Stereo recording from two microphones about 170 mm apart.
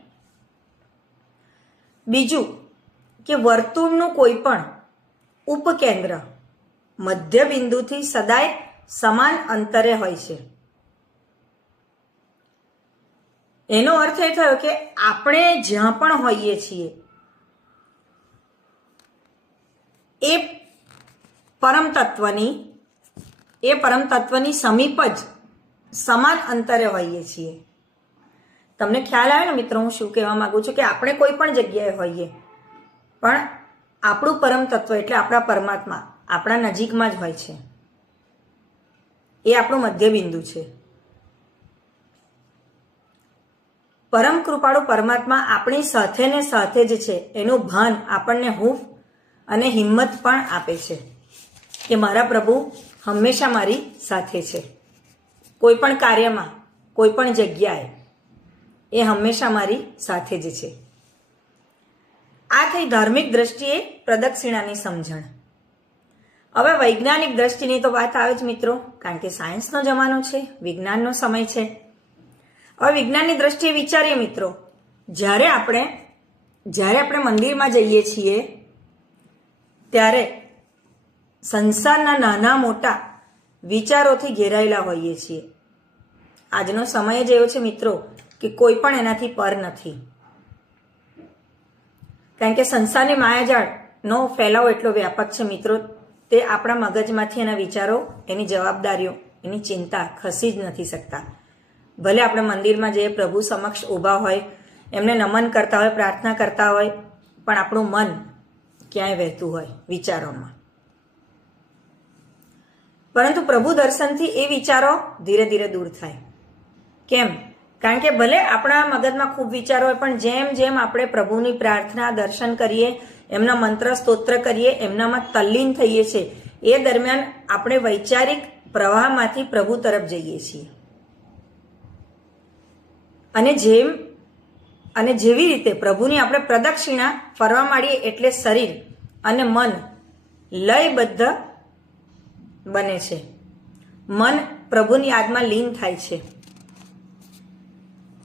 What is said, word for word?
બીજું કે વર્તુળનું કોઈ પણ ઉપકેન્દ્ર મધ્ય બિંદુથી સદાય સમાન અંતરે હોય છે. એનો અર્થ એ થયો કે આપણે જ્યાં પણ હોઈએ છીએ એ પરમ તત્વની એ પરમ તત્વની સમીપ જ સમાન અંતરે હોઈએ છીએ. તમને ખ્યાલ આવે ને મિત્રો હું શું કહેવા માંગુ છું કે આપણે કોઈ પણ જગ્યાએ હોઈએ પણ આપણું પરમ તત્વ એટલે આપણા પરમાત્મા આપણા નજીકમાં જ હોય છે. એ આપણું મધ્ય બિંદુ છે. પરમ કૃપાળુ પરમાત્મા આપણી સાથે ને સાથે જ છે એનું ભાન આપણને હૂંફ અને હિંમત પણ આપે છે કે મારા પ્રભુ હંમેશા મારી સાથે છે. કોઈ પણ કાર્યમાં કોઈ પણ જગ્યાએ એ હંમેશા મારી સાથે જ છે. આ થઈ ધાર્મિક દ્રષ્ટિએ પ્રદક્ષિણાની સમજણ. હવે વૈજ્ઞાનિક દ્રષ્ટિની તો વાત આવે જ મિત્રો, કારણ કે સાયન્સનો જમાનો છે, વિજ્ઞાનનો સમય છે. હવે વિજ્ઞાનની દ્રષ્ટિએ વિચારીએ મિત્રો, જ્યારે આપણે જ્યારે આપણે મંદિરમાં જઈએ છીએ ત્યારે સંસારના નાના મોટા વિચારોથી ઘેરાયેલા હોઈએ છીએ. આજનો સમય જ એવો છે મિત્રો કે કોઈ પણ એનાથી પર નથી, કારણ કે સંસારની માયાજાળનો ફેલાવો એટલો વ્યાપક છે મિત્રો, તે આપણા મગજમાંથી એના વિચારો, એની જવાબદારીઓ, એની ચિંતા ખસી જ નથી શકતા. ભલે આપણે મંદિરમાં જઈએ, પ્રભુ સમક્ષ ઊભા હોય, એમને નમન કરતા હોય, પ્રાર્થના કરતા હોય, પણ આપણું મન ક્યાંય વહેતું હોય વિચારોમાં. પરંતુ પ્રભુ દર્શનથી એ વિચારો ધીરે ધીરે દૂર થાય. કેમ? કારણ કે ભલે આપણા મગજમાં ખૂબ વિચારો હોય, પણ જેમ જેમ આપણે પ્રભુની પ્રાર્થના, દર્શન કરીએ, એમના મંત્ર સ્તોત્ર કરીએ, એમનામાં તલ્લીન થઈએ છીએ, એ દરમિયાન આપણે વૈચારિક પ્રવાહમાંથી પ્રભુ તરફ જઈએ છીએ. અને જેમ અને જેવી રીતે પ્રભુની આપણે પ્રદક્ષિણા ફરવા માંડીએ એટલે શરીર અને મન લયબદ્ધ બને છે. મન પ્રભુની યાદમાં લીન થાય છે.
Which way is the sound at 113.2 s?
15° left (ahead or behind).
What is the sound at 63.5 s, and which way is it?
A woman's voice, 10° left (ahead or behind).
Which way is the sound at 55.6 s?
10° left (ahead or behind).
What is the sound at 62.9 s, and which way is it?
A woman's voice, 10° left (ahead or behind).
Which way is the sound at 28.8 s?
10° left (ahead or behind).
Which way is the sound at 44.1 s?
10° left (ahead or behind).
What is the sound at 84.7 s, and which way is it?
A woman's voice, 15° left (ahead or behind).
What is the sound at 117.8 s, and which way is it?
A woman's voice, 10° left (ahead or behind).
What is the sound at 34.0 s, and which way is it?
A woman's voice, 10° left (ahead or behind).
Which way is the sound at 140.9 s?
Centre (ahead or behind).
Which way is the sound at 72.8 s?
10° left (ahead or behind).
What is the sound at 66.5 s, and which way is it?
A woman's voice, 10° left (ahead or behind).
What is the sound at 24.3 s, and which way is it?
A woman's voice, 15° left (ahead or behind).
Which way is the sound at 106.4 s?
10° left (ahead or behind).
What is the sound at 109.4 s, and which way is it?
A woman's voice, centre (ahead or behind).